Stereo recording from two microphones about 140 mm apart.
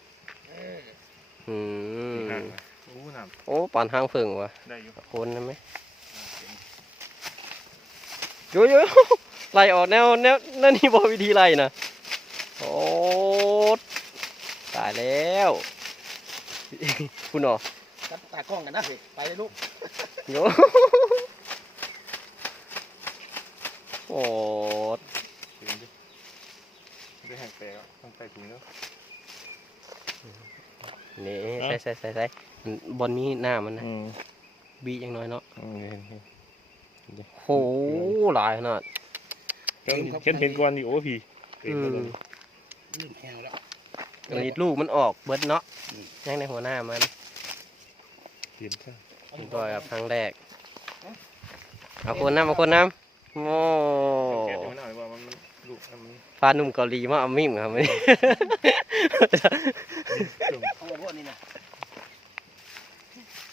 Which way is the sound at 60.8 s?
5° right (ahead or behind).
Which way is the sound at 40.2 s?
55° left (ahead or behind).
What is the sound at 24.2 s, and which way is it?
Speech, 5° left (ahead or behind).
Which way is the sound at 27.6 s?
20° left (ahead or behind).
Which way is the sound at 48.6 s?
90° left.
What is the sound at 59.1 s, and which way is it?
Speech, 20° right (ahead or behind).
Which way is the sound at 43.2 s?
90° right.